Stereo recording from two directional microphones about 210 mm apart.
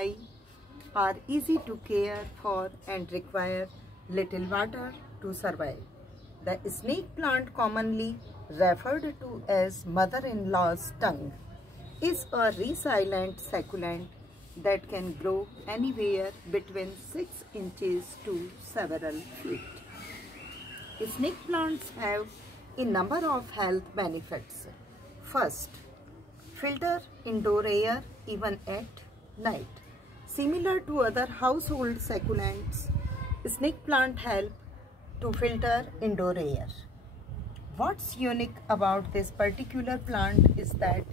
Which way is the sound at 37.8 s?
Centre (ahead or behind).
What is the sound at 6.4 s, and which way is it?
Speech, 10° left (ahead or behind).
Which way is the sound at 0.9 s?
10° right (ahead or behind).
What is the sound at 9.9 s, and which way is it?
Speech, 15° left (ahead or behind).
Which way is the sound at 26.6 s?
15° right (ahead or behind).